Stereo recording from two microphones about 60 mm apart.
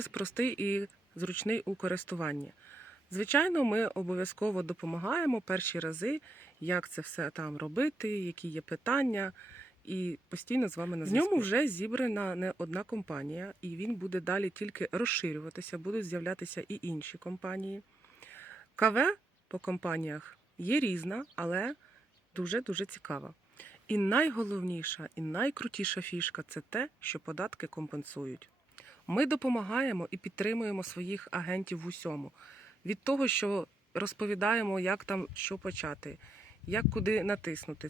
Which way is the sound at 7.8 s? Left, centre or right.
Left.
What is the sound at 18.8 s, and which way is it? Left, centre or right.
Speech, left.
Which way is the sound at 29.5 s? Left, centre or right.
Centre.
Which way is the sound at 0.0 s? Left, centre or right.
Left.